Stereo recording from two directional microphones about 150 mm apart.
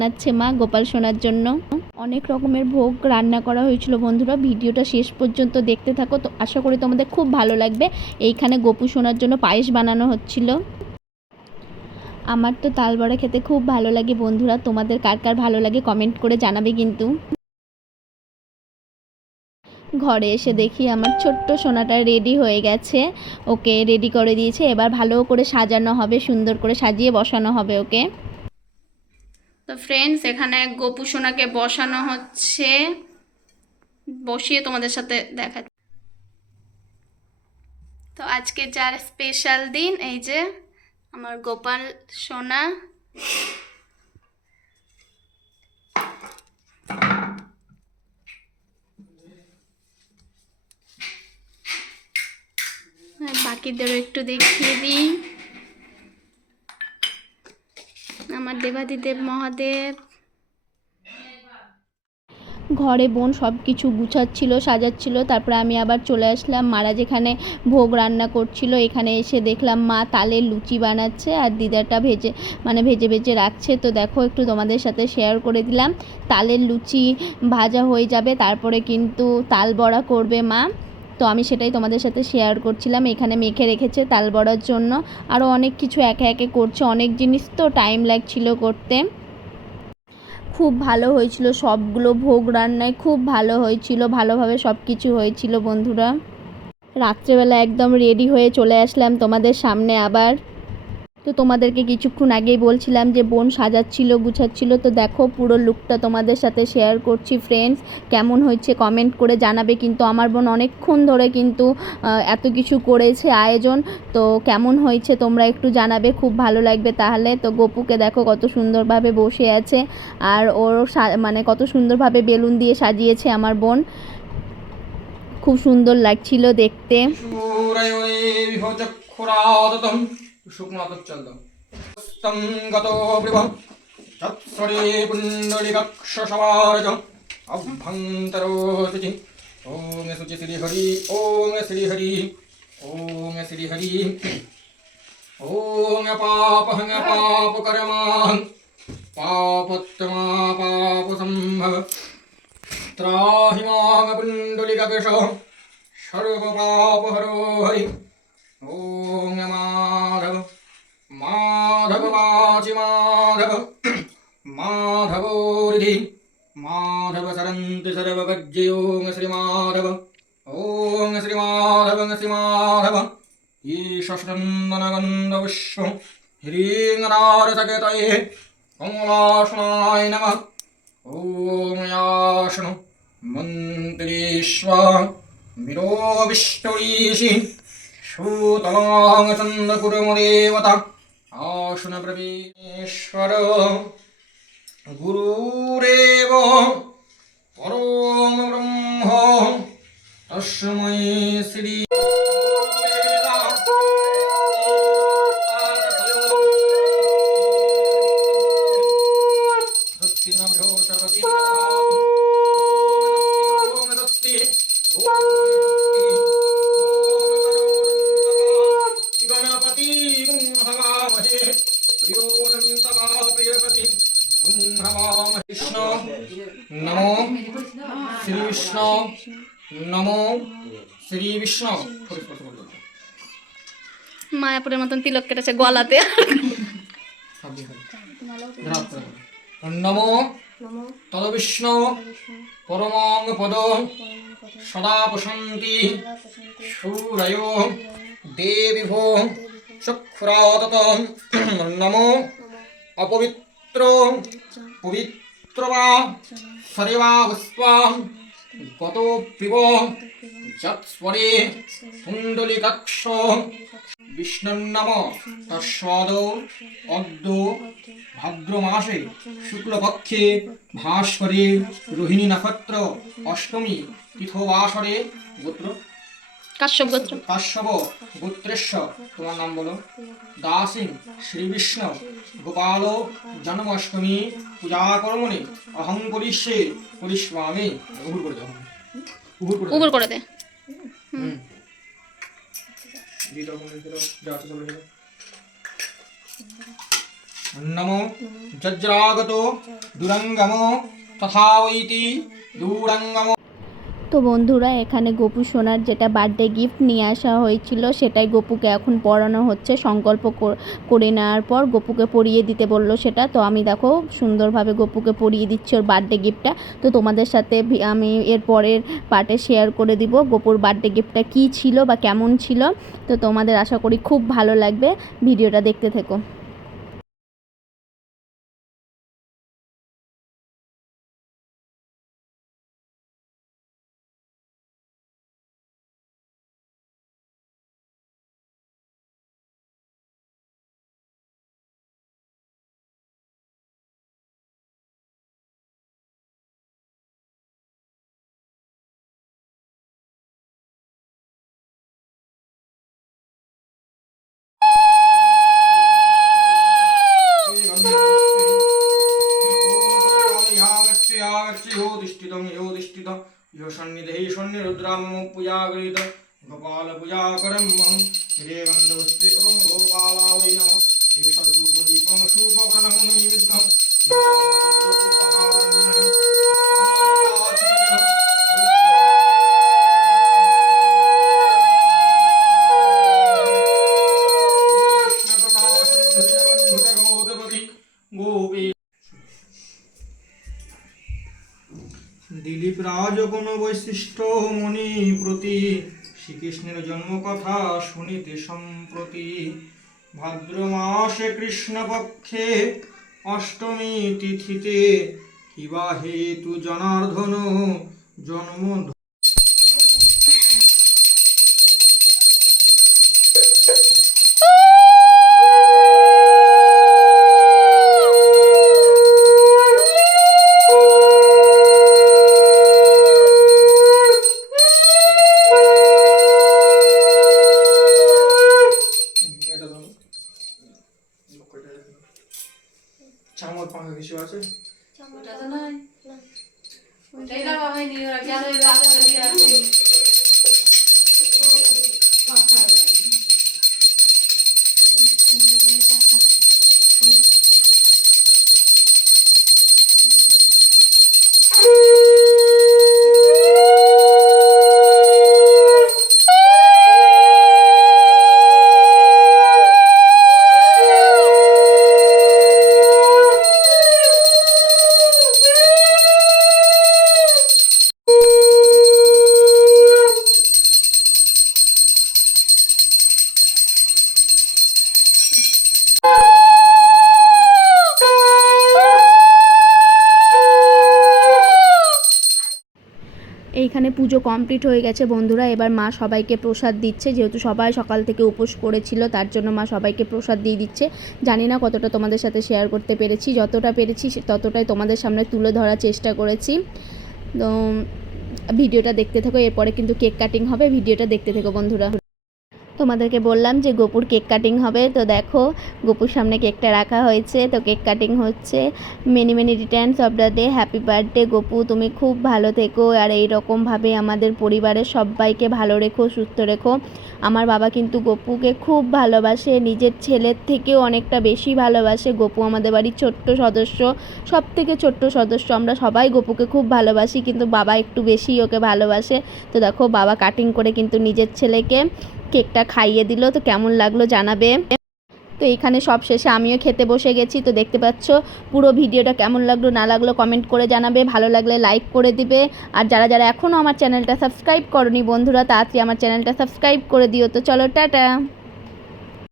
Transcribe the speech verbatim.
বানাচ্ছে মা গোপাল সোনার জন্য। অনেক রকমের ভোগ রান্না করা হয়েছিল বন্ধুরা, ভিডিওটা শেষ পর্যন্ত দেখতে থাকো, তো আশা করি তোমাদের খুব ভালো লাগবে। এইখানে গোপু সোনার জন্য পায়েস বানানো হচ্ছিল। আমার তো তাল বড়া খেতে খুব ভালো লাগে বন্ধুরা, তোমাদের কার কার ভালো লাগে কমেন্ট করে জানাবে কিন্তু। ঘরে এসে দেখি আমার ছোট্ট সোনাটা রেডি হয়ে গেছে, ওকে রেডি করে দিয়েছে। এবার ভালো করে সাজানো হবে, সুন্দর করে সাজিয়ে বসানো হবে ওকে। তো ফ্রেন্ডস, এখানে গোপু সোনাকে বসানো হচ্ছে, বসিয়ে তোমাদের সাথে দেখাচ্ছি। তো আজকে যার স্পেশাল দিন, এই যে আমার গোপাল সোনা। বাকিদেরও একটু দেখিয়ে দিই। আমার দেবাদিদেব মহাদেব। ঘরে বোন সব কিছু গুছাচ্ছিল, সাজাচ্ছিল, তারপরে আমি আবার চলে আসলাম মারা যেখানে ভোগ রান্না করছিল। এখানে এসে দেখলাম মা তালের লুচি বানাচ্ছে আর দিদাটা ভেজে মানে ভেজে ভেজে রাখছে। তো দেখো একটু তোমাদের সাথে শেয়ার করে দিলাম। তালের লুচি ভাজা হয়ে যাবে, তারপরে কিন্তু তাল বড়া করবে মা, তো আমি সেটাই তোমাদের সাথে শেয়ার করছিলাম। এখানে মেখে রেখেছে তাল বড়ার জন্য, আরও অনেক কিছু একে একে করছে, অনেক জিনিস তো টাইম লাগছিল করতে। খুব ভালো হয়েছিল সবগুলো ভোগ রান্নায়, খুব ভালো হয়েছিল, ভালোভাবে সব কিছু হয়েছিল বন্ধুরা। রাত্রেবেলা একদম রেডি হয়ে চলে আসলাম তোমাদের সামনে আবার। তো তোমাদেরকে কিছুক্ষণ আগেই বলছিলাম যে বোন সাজাচ্ছিল, গুছাচ্ছিল, তো দেখো পুরো লুকটা তোমাদের সাথে শেয়ার করছি ফ্রেন্ডস। কেমন হয়েছে কমেন্ট করে জানাবে কিন্তু। আমার বোন অনেকক্ষণ ধরে কিন্তু এত কিছু করেছে আয়োজন, তো কেমন হয়েছে তোমরা একটু জানাবে, খুব ভালো লাগবে তাহলে। তো গোপুকে দেখো কত সুন্দরভাবে বসে আছে, আর ওর মানে কত সুন্দরভাবে বেলুন দিয়ে সাজিয়েছে আমার বোন, খুব সুন্দর লাগছিল দেখতে। শুকনাতচ্ছন্দম গতো বৃভং তৎসরে পুণ্ডরিকক্ষসমারজং অভ্যন্তরোচি। ওম শুচি শ্রী হরি, ওম শ্রী হরি, ওম শ্রী হরি, ওম পাপহং পাপকর্মাং পাপোত্তমা পাপসম্ভব ত্রাহি মাং পুণ্ডরিকক্ষ সর্বপাপহরো হরি। ওম মাধব মাধব মাচি মাধব মাধবোরিধি মাধব সরন্তি সর্বভজ্যে। ওম শ্রী মাধব, ওম শ্রী মাধব, শ্রী মাধব ঈশস্কন্দন পুষ্প হ্রিঙ্গনারসকেতয়ে কমলাসনায় নমঃ। ওম ইয়াশনো মন্ত্রেশ্বর বিরোবিষ্টরীষি সুতলাং চন্দ্রকুরমদেবতা আসন প্রভীশ্বর গুরুরেব পরম ব্রহ্ম তস্मै শ্রী। নমো শ্রী বিষ্ণু, নমো শ্রী বিষ্ণু। মায়াপুরের মতন তিলক কেটেছে গলাতে। নমো তদ বিষ্ণু পরমং পদ সদা প্রশান্তি সুরায় দেবী ভো চক্ষুরাতত। নমো অপবিত্র পবিত্র বা সরেবা পুষ্পা গত প্রিব যৎস্বরে কুণ্ডলিকাক্ষ বিষ্ণুর্নাম তস্মাদ অদ্য ভাদ্র মাসে শুক্লপক্ষে ভাস্করে রোহিণী নক্ষত্র অষ্টমী তিথবাসরে গোত্র কাশ্যপ গোত্র কাশ্যপ গোত্রেশ্ব। তোমার নাম বলো। দাসিং শ্রী বিষ্ণু গোপাল জন্মাষ্টমী পূজা কর্মণি অহং করিষ্যে করিষ্যামি। উহুর করে দাও, উহুর করে দে। नमो जज्रागतो दुरंगमो तथा वैति दुरंगमो। তো বন্ধুরা এখানে গোপু সোনার যেটা বার্থডে গিফট নিয়ে আসা হয়েছিল সেটাই গোপুকে এখন পরানো হচ্ছে। সংকল্প করে নেওয়ার পর গোপুকে পরিয়ে দিতে বললো সেটা। তো আমি দেখো সুন্দরভাবে গোপুকে পরিয়ে দিচ্ছি ওর বার্থডে গিফটটা। তো তোমাদের সাথে আমি এর পরের পার্টে শেয়ার করে দিব গোপুর বার্থডে গিফটটা কী ছিল বা কেমন ছিল। তো তোমাদের আশা করি খুব ভালো লাগবে, ভিডিওটা দেখতে থেকো। योदिष्टितं योदिष्टितं यो सन्निधि सन्निरुद्राममुपयागृहीत गोपाल पूजाकरं महं श्रीगन्धवस्ते ओम गोपालावै नमः श्रीसदसूपदीपं शूपकर्णं नैवेद्यं दिलीप राज कोन वैशिष्ट मुनि प्रति श्रीकृष्णेर जन्म कथा शुनिते सम्प्रति भाद्र मासे कृष्ण पक्षे अष्टमी तिथिते किबा हेतु जनार्दन जन्म চামড় পাঙ্গা কিছু আছে ওটা তো নাই ওটাই লাভ হয় নি ওরা গেল এই রাতে চলে আসে পাখা হয় এইখানে পুজো কমপ্লিট হয়ে গেছে বন্ধুরা। এবার মা সবাইকে প্রসাদ দিচ্ছে, যেহেতু সবাই সকাল থেকে উপোস করেছিল তার জন্য মা সবাইকে প্রসাদ দিয়ে দিচ্ছে। জানি না কতটা তোমাদের সাথে শেয়ার করতে পেরেছি, যতটা পেরেছি ততটাই তোমাদের সামনে তুলে ধরার চেষ্টা করেছি। তো ভিডিওটা দেখতে থাকো, এরপরে কিন্তু কেক কাটিং হবে, ভিডিওটা দেখতে থাকো বন্ধুরা। তোমাদেরকে বললাম যে গোপুর কেক কাটিং হবে, তো দেখো গোপুর সামনে কেকটা রাখা হয়েছে, তো কেক কাটিং হচ্ছে। Many many Returns of the day, happy birthday Gopu, তুমি খুব ভালো থেকো আর এইরকমভাবে আমাদের পরিবারের সবাইকে ভালো রেখো, সুস্থ রেখো। আমার বাবা কিন্তু গোপুকে খুব ভালোবাসে, নিজের ছেলের থেকেও অনেকটা বেশি ভালোবাসে। গোপু আমাদের বাড়ির ছোট্ট সদস্য, সব থেকে ছোট্ট সদস্য। আমরা সবাই গোপুকে খুব ভালোবাসি, কিন্তু বাবা একটু বেশি ওকে ভালোবাসে। তো দেখো বাবা কাটিং করে কিন্তু নিজের ছেলেকে কেকটা খাইয়ে দিল, তো কেমন লাগলো জানাবে। তো এখানে সব শেষে আমিও খেতে বসে গেছি। তো দেখতে পাচ্ছ পুরো ভিডিওটা কেমন লাগলো না লাগলো কমেন্ট করে জানাবে, ভালো লাগলে লাইক করে দিবে। আর যারা যারা এখনও আমার চ্যানেলটা সাবস্ক্রাইব করনি বন্ধুরা, তাড়াতাড়ি আমার চ্যানেলটা সাবস্ক্রাইব করে দিও। তো চলো টাটা।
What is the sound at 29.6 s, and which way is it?
A woman's voice, 5° right (ahead or behind).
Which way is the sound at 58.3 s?
10° right (ahead or behind).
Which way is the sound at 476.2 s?
5° right (ahead or behind).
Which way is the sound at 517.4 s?
20° right (ahead or behind).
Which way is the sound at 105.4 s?
20° right (ahead or behind).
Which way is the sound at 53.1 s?
5° right (ahead or behind).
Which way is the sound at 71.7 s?
30° right (ahead or behind).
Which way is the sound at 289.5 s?
Centre (ahead or behind).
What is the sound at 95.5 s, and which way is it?
A woman's voice, 30° right (ahead or behind).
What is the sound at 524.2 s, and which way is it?
A woman's voice, 20° right (ahead or behind).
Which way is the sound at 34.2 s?
10° right (ahead or behind).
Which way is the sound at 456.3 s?
Centre (ahead or behind).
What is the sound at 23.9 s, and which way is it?
A woman's voice, 35° right (ahead or behind).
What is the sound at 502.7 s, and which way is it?
A woman's voice, 25° right (ahead or behind).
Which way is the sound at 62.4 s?
30° right (ahead or behind).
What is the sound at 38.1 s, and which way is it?
A woman's voice, 5° right (ahead or behind).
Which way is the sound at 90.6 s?
20° right (ahead or behind).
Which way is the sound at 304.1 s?
25° right (ahead or behind).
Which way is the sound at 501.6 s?
35° right (ahead or behind).